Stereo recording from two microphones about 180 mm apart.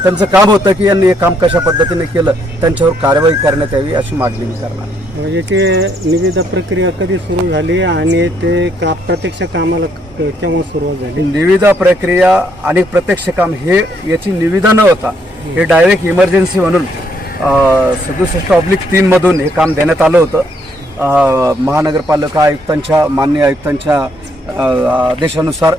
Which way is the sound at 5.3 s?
75° right (ahead or behind).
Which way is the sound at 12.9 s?
10° right (ahead or behind).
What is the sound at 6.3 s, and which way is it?
Speech, 90° right.